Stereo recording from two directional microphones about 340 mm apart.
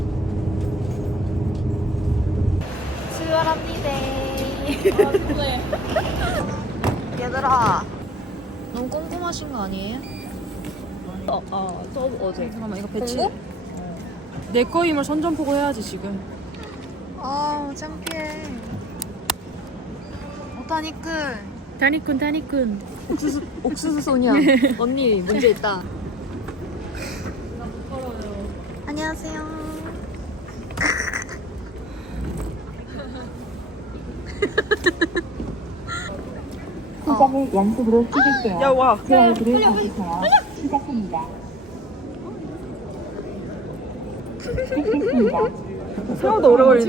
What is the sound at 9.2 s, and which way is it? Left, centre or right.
Speech, centre.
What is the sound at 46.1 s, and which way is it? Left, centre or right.
Speech, centre.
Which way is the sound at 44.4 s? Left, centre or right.
Centre.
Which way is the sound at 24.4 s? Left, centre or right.
Right.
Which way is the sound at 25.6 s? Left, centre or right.
Centre.